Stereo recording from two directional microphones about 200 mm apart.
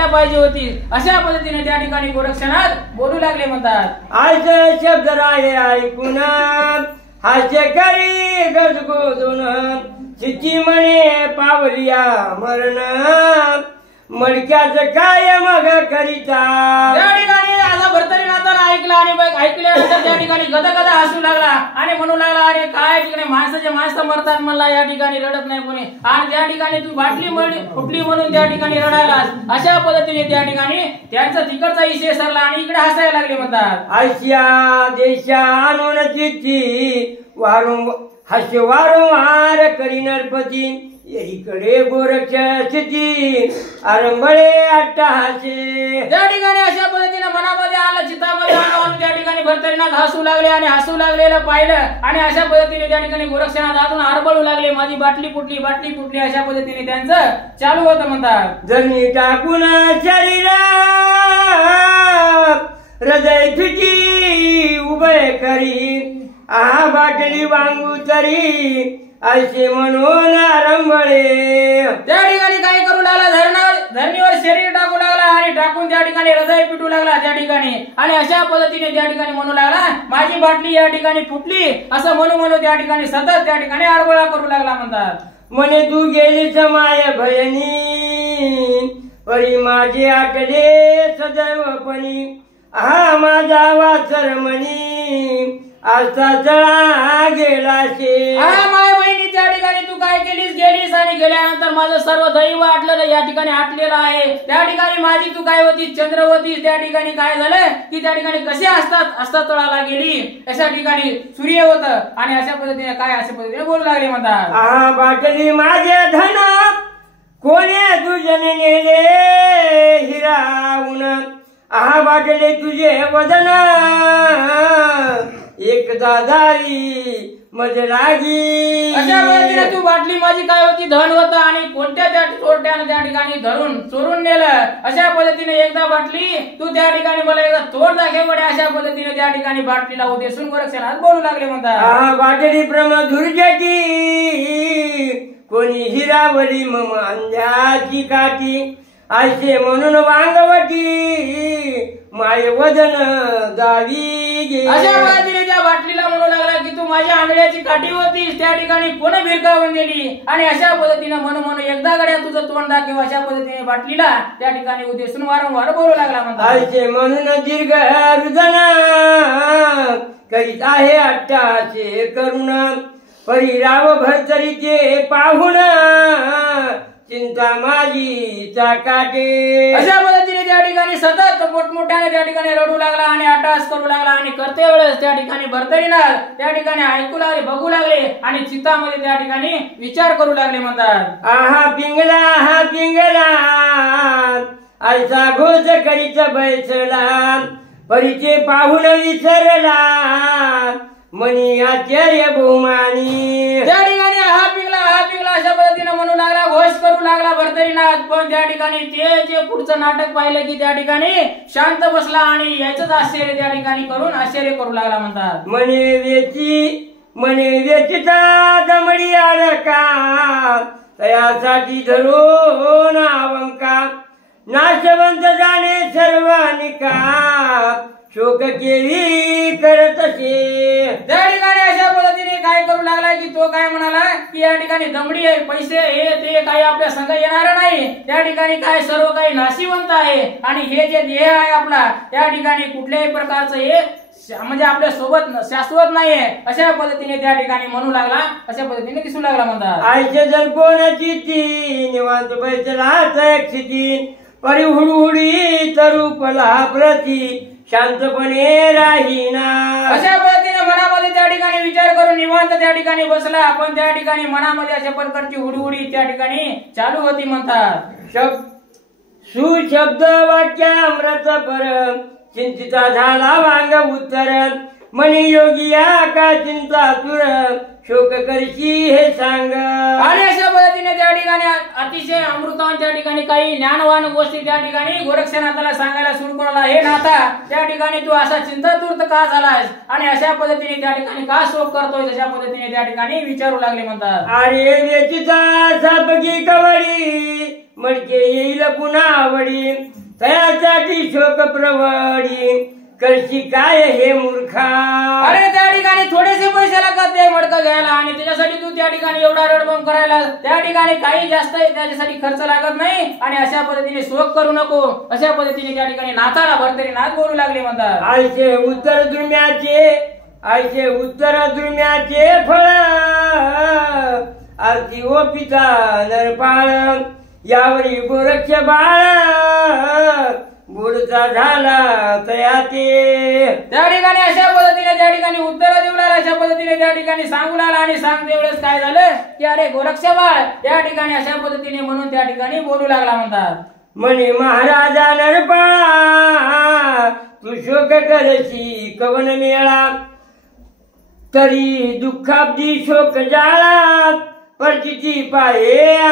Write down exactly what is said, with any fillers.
पाहिजे होती अशा पद्धतीने त्या ठिकाणी गोरक्षनाथ बोलू लागले म्हणतात असे शब्द राहिले ऐकून हास्य करी गजगोजून चिची म्हणे पावलिया मरण मडक्याचं काय मग करिता त्या ठिकाणी राजा भर्तरीनाथाला ऐकला आणि ऐकल्यानंतर त्या ठिकाणी गदगद हसू लागला आणि म्हणू लागला अरे काय ठिकाणी माणसाचे माणसं मरतात म्हणला या ठिकाणी रडत नाही कोणी आणि त्या ठिकाणी तू बाटली फुटली म्हणून त्या ठिकाणी रडायलास अशा पद्धतीने त्या ठिकाणी त्यांचा तिकडचा विषय सरला आणि इकडे हसायला लागले म्हणतात आशिया देशा आणून चिठ्ठी वारंवार हास्य वारंवार करी नरपती इकडे गोरक्ष स्थिती आरंभळे अट्टहासे त्या ठिकाणी अशा पद्धतीने मनामध्ये आलं चित्तामध्ये आलं त्या ठिकाणी भर्तरीनाथ हसू लागले आणि हसू लागलेलं पाहिलं आणि अशा पद्धतीने त्या ठिकाणी गोरक्षनाथ अजून आरबळू लागले माझी बाटली फुटली बाटली फुटली अशा पद्धतीने त्यांचं चालू होतं म्हणतात जर्नी टाकून शरीरा हृदय तुझी उभे करी आ बाटली वांगू तरी असे म्हणून आरंभळे त्या ठिकाणी काय करू लागला धरणा धरणीवर शरीर टाकू लागला आणि टाकून त्या ठिकाणी हृदय पिटू लागला त्या ठिकाणी आणि अशा पद्धतीने त्या ठिकाणी म्हणू लागला माझी बाटली या ठिकाणी फुटली असं म्हणू म्हणू त्या ठिकाणी सतत त्या ठिकाणी आरबळा करू लागला म्हणतात म्हणे तू गेली समाय भयनी परी माझे आटले सदैवपणी हा माझा वाचर म्हणी आता जळा गेला शे माय बहिणी त्या ठिकाणी तू काय केलीस गेलीस आणि गेल्यानंतर माझं सर्व दैव आटलेलं या ठिकाणी आटलेलं आहे त्या ठिकाणी माझी तू काय होती चंद्र होती त्या ठिकाणी काय झालं की त्या ठिकाणी कसे असतात अस्तातळाला गेली अशा ठिकाणी सूर्य होत आणि अशा पद्धतीने काय अशा पद्धतीने बोलू लागले म्हणतात हा बाटली माझे धन कोणे तुझने नेले हिरावून हा बाटले तुझे वदन एकदा दारी मजलागी अशा पद्धतीने तू बाटली माझी काय होती धन होतं आणि कोणत्या त्या चोरट्याने त्या ठिकाणी धरून चोरून नेलं अशा पद्धतीने एकदा बाटली तू त्या ठिकाणी मला एकदा तोड दाखवडे अशा पद्धतीने त्या ठिकाणी बाटलीला उद्देशून गोरक्षनाथ बोलू लागले म्हणतात बाटली प्रमधुर्जटी कोणी हिरावली मम अंध्याची काठी असे म्हणून वांगवटी माय वदन दावी अशा पद्धतीने त्या बाटलीला म्हणू लागला की तू माझ्या आंधळ्याची काठी होतीस त्या ठिकाणी कोण भिरकावून नेली आणि अशा पद्धतीने म्हणू म्हणू एकदा गड्या तुझं तोंड दाखव अशा पद्धतीने बाटलीला त्या ठिकाणी उद्देशून वारंवार बोलू लागला म्हणतात असे म्हणून दीर्घ रुदन करीत आहे अट्टाचे करुण परिराव भरतरी ते पाहुण चिंता माझी अशा पद्धतीने त्या ठिकाणी सतत मोठमोठ्याने त्या ठिकाणी रडू लागला आणि अट्टहास करू लागला आणि करते वेळेस त्या ठिकाणी भरतरीनाथ त्या ठिकाणी ऐकू लागले, बघू लागले आणि चित्तामध्ये त्या ठिकाणी विचार करू लागले. म्हणतात आहा पिंगला हा पिंगला ऐसा घोष करीत बैसला परीचे पाहून विसरला मनी आचार्य बहुमानी. त्या ठिकाणी हा पिंगला हा पिंगला अशा पद्धतीने म्हणू लागला, घोष करू लागला भरतरीनाथ. पण त्या ठिकाणी ते जे पुढचं नाटक पाहिलं की त्या ठिकाणी शांत बसला आणि याच आश्चर्य त्या ठिकाणी करून आश्चर्य करू लागला. म्हणतात मने वेची मने वेचता दमडी अडका तयासाठी धरून अवंका नाशवंत जाणे सर्वानिका शोक केवी करत असे. त्या ठिकाणी अशा पद्धतीने काय करू लागला की तो काय म्हणाला की या ठिकाणी दमडी आहे, पैसे हे ते काही आपल्या संग येणार नाही. त्या ठिकाणी काय सर्व काही नाशिवंत आहे आणि हे जे देह आहे आपला त्या ठिकाणी कुठल्याही प्रकारचं हे म्हणजे आपल्या सोबत शाश्वत नाहीये अशा पद्धतीने त्या ठिकाणी म्हणू लागला, अशा पद्धतीने दिसू लागला. म्हणतात आईचे जर कोणाची ती निवांत बैसला क्षिती परी हुडहुडी तरुपला प्रती शांतपणे राहीना. अशा पद्धतीने मनामध्ये त्या ठिकाणी विचार करून निवांत त्या ठिकाणी बसला. पण त्या ठिकाणी मनामध्ये अशा प्रकारची हुडहुडी त्या ठिकाणी चालू होती. म्हणतात शब्द सुशब्द वाक्यामृत पर चिंतिता झाला वांग उत्तर मनी योगिया का चिंता तुर शोक करशी हे सांग. आणि अशा पद्धतीने त्या ठिकाणी अतिशय अमृतान त्या ठिकाणी काही ज्ञानवान गोष्टी त्या ठिकाणी गोरक्षनाथाला सांगायला सुरू करायला. हे नाथा त्या ठिकाणी तू असा चिंतातुर का झालास आणि अशा पद्धतीने त्या ठिकाणी का शोक करतोय अशा पद्धतीने त्या ठिकाणी विचारू लागले. म्हणतात अरे वेचीचा सापकी कवडी मडके येईल पुन्हा आवडी तयासाठी शोक प्रवडी करशी काय हे मूर्खा. अरे त्या ठिकाणी थोडेसे पैसे लागतात ते मडकं घ्यायला आणि त्याच्यासाठी तू त्या ठिकाणी एवढा रडबम करायला. त्या ठिकाणी काही जास्त त्याच्यासाठी खर्च लागत नाही आणि अशा पद्धतीने शोक करू नको अशा पद्धतीने त्या ठिकाणी नाथाला भरतरीनाथ बोलू लागले. म्हणतात आईचे उत्तर दुर्म्याचे आईचे उत्तर दुर्म्याचे फळ आरती ओ पिता नरपाळ यावरी गोरक्ष बाळ बुडचा झाला तयाते. त्या ठिकाणी अशा पद्धतीने त्या ठिकाणी उत्तर देऊ लागला, अशा पद्धतीने त्या ठिकाणी सांगू लागला आणि सांगते वेळेस काय झालं की अरे गोरक्ष बाळ त्या ठिकाणी अशा पद्धतीने म्हणून त्या ठिकाणी बोलू लागला. म्हणतात म्हणे महाराजा नरपाळा तू शोक करशी कवन मेळा तरी दुःखाब्दी शोक जाळा परचिती पाहे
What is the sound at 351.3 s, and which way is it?
Speech, 20° right (ahead or behind).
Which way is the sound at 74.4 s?
10° left (ahead or behind).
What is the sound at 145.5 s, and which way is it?
A man's voice, 15° right (ahead or behind).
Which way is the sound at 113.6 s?
10° left (ahead or behind).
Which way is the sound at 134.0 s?
10° left (ahead or behind).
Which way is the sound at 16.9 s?
15° left (ahead or behind).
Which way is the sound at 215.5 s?
10° right (ahead or behind).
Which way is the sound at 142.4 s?
10° right (ahead or behind).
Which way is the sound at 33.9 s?
15° right (ahead or behind).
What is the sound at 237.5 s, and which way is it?
Speech, 10° left (ahead or behind).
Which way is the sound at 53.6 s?
20° left (ahead or behind).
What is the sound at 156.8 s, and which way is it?
Speech, 15° left (ahead or behind).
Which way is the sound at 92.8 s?
15° right (ahead or behind).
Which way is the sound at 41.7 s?
15° right (ahead or behind).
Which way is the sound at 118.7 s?
15° right (ahead or behind).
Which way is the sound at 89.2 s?
15° right (ahead or behind).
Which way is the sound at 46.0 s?
15° left (ahead or behind).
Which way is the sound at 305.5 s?
15° left (ahead or behind).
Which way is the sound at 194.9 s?
15° right (ahead or behind).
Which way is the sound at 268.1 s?
15° right (ahead or behind).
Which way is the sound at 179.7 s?
15° left (ahead or behind).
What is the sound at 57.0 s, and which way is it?
Speech, 10° left (ahead or behind).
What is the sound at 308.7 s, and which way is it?
A woman's voice, 15° left (ahead or behind).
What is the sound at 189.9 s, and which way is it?
Speech, 15° left (ahead or behind).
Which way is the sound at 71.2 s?
15° right (ahead or behind).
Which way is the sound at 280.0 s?
15° left (ahead or behind).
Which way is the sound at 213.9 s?
15° left (ahead or behind).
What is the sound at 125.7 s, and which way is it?
Speech, 15° right (ahead or behind).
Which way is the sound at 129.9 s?
15° left (ahead or behind).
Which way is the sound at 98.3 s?
15° left (ahead or behind).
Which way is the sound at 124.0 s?
15° right (ahead or behind).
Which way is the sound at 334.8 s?
10° left (ahead or behind).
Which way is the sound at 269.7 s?
20° right (ahead or behind).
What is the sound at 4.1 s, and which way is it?
A man's voice, 15° right (ahead or behind).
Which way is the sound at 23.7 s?
15° left (ahead or behind).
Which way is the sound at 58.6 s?
15° right (ahead or behind).